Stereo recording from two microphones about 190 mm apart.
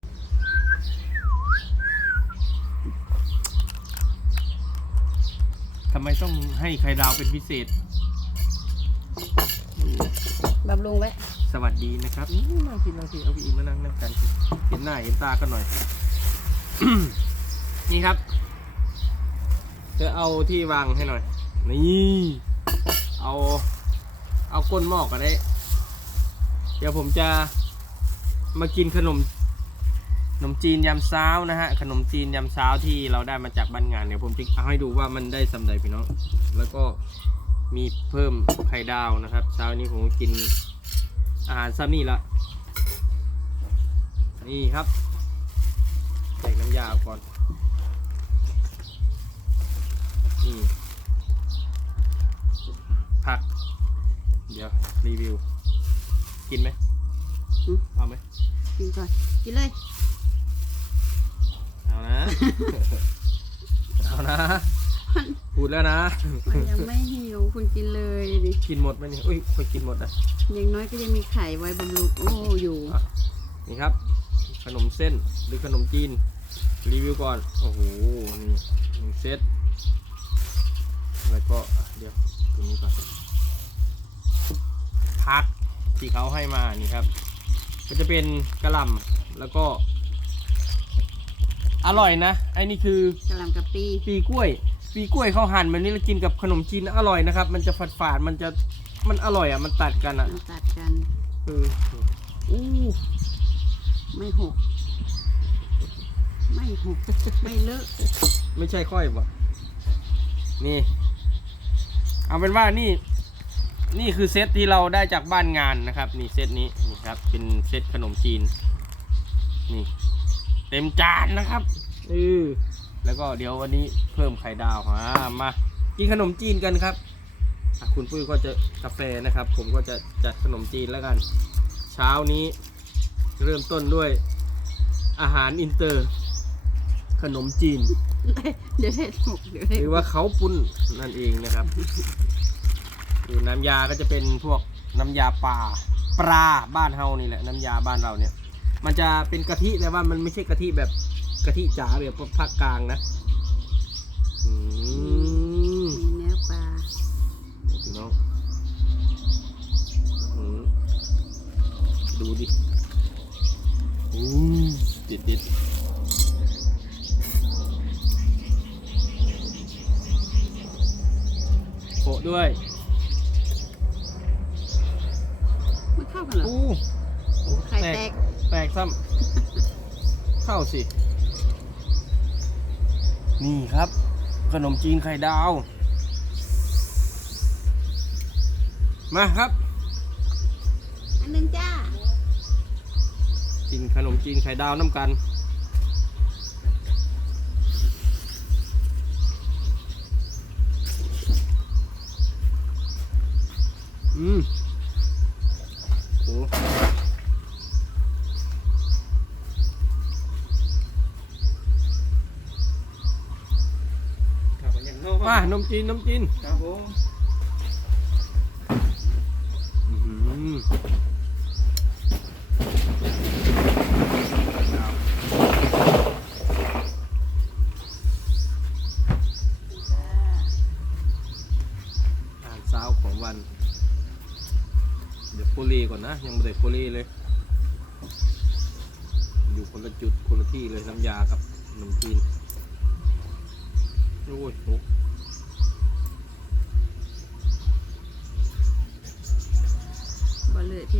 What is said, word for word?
ทำไมต้องให้ไข่ดาวเป็นพิเศษบำรุงไว้สวัสดีนะครับนี่นั่งกินนั่งกินเอาพี่อีมานั่งนั่งกันเห็นหน้าเห็นตากันหน่อย นี่ครับจะเอาที่วางให้หน่อยนี่เอาเอาก้นหม้อก็ได้เดี๋ยวผมจะมากินขนมขนมจีนยำซ้าวนะฮะขนมจีนยำซ้าวที่เราได้มาจากบ้านงานเดี๋ยวผมจะเอาให้ดูว่ามันได้สำใดพี่น้องแล้วก็มีเพิ่มไข่ดาวนะครับเช้านี้ผมกินอาหารซ้ำนี่ละนี่ครับใส่น้ำยาก่อนนี่ผักเดี๋ยวรีวิวกินไหมเอาไหมกินก่อนกินเลยเอานะ เอานะพูดแล้วนะมันยังไม่หิวคุณกินเลยดิกินหมดไหมเนี่ยอุ้ยคนกินหมดอ่ะอย่างน้อยก็ยังมีไข่ไว้บำรุงโอ้อยู่นี่ครับขนมเส้นหรือขนมจีนรีวิวก่อนโอ้โหนี่หนึ่งเซตแล้วก็เดี๋ยวตรงนี้ก่อนผักที่เขาให้มานี่ครับก็จะเป็นกะหล่ำแล้วก็อร่อยนะไอ้นี่คือกะหล่ำกับปีปีกล้วยปีกล้วยเขาหั่นแบบนี้แล้วกินกับขนมจีนอร่อยนะครับมันจะฝาดฝาดมันจะมันอร่อยอ่ะมันตัดกันอ่ะมันตัดกันเอออู้ไม่หกไม่หกไม่เลอะไม่ใช่ค่อยบ่นี่เอาเป็นว่านี่นี่คือเซตที่เราได้จากบ้านงานนะครับนี่เซตนี้นี่ครับเป็นเซตขนมจีนนี่เต็มจานนะครับเออแล้วก็เดี๋ยววันนี้เพิ่มไข่ดาวอ่ามากินขนมจีนกันครับคุณปุ้ยก็จะกาแฟนะครับผมก็จะจัดขนมจีนแล้วกันเช้านี้เริ่มต้นด้วยอาหารอินเตอร์ขนมจีนเดี๋ยวให้หกเดี๋ยวให้หรือว่าเขาปุ้นนั่นเองนะครับดูน้ำยาก็จะเป็นพวกน้ำยาปลาปลาบ้านเฮานี่แหละน้ำยาบ้านเราเนี่ยมันจะเป็นกะทิแต่ว่ามันไม่ใช่กะทิแบบกะทิจ๋าแบบภาคกลางนะอืมเนื้อปลาพี่น้องดูดิอู้ติดติดโปะด้วยมันเข้ากันเหรออู้ไข่แตกแตกซ้ำเข้าสินี่ครับขนมจีนไข่ดาวมาครับอันนึงจ้ากินขนมจีนไข่ดาวน้ำกันอืมโอ้มาขนมจีนขนมจีนครับผมอาหารเช้าของวันเดี๋ยวโคลีก่อนนะยังไม่ได้โคลีเลยอยู่คนละจุดคนละที่เลยน้ำยากับขนมจีนโอ้ยโหบ่เลยที่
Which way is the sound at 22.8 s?
10° right (ahead or behind).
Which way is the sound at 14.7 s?
15° right (ahead or behind).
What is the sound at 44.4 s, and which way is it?
Speech, 10° right (ahead or behind).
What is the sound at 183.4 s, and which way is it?
Speech, 10° right (ahead or behind).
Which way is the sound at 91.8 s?
25° right (ahead or behind).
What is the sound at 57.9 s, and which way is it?
Speech, 5° right (ahead or behind).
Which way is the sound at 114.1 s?
10° right (ahead or behind).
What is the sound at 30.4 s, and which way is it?
Speech, 15° right (ahead or behind).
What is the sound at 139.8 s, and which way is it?
Speech, 15° right (ahead or behind).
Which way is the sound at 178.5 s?
10° right (ahead or behind).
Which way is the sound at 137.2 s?
15° right (ahead or behind).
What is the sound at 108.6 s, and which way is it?
Speech, 20° right (ahead or behind).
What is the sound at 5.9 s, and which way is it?
Speech, centre (ahead or behind).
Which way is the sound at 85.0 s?
15° right (ahead or behind).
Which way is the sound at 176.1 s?
Centre (ahead or behind).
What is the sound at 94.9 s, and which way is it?
Speech, 15° right (ahead or behind).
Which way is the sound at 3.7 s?
45° left (ahead or behind).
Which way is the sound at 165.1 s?
30° right (ahead or behind).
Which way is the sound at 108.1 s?
35° right (ahead or behind).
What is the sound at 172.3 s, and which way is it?
Speech, 10° right (ahead or behind).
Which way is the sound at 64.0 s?
10° right (ahead or behind).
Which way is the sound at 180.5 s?
15° right (ahead or behind).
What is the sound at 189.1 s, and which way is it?
Speech, 15° right (ahead or behind).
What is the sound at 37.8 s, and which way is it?
Speech, 10° right (ahead or behind).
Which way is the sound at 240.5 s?
15° right (ahead or behind).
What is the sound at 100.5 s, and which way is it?
Speech, centre (ahead or behind).